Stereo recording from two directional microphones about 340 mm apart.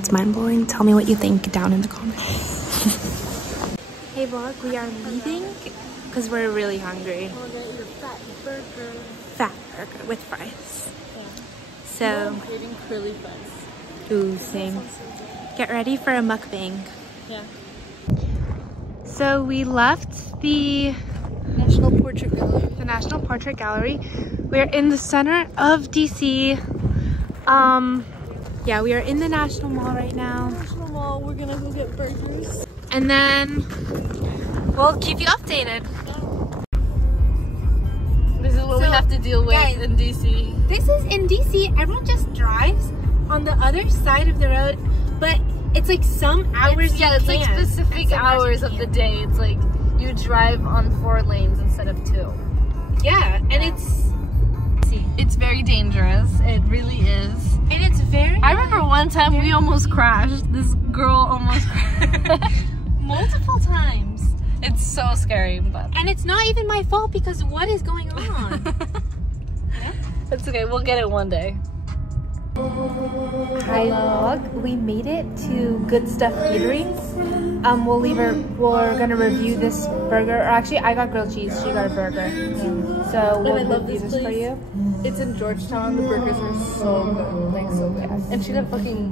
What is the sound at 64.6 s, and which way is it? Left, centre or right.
A woman's voice, centre.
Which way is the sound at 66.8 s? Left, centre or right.
Centre.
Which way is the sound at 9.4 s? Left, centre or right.
Centre.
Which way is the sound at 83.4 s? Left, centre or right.
Centre.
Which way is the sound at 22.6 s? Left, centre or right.
Centre.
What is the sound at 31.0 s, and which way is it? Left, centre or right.
Speech, centre.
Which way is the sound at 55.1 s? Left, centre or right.
Centre.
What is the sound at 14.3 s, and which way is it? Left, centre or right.
A woman's voice, centre.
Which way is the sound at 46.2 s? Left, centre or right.
Left.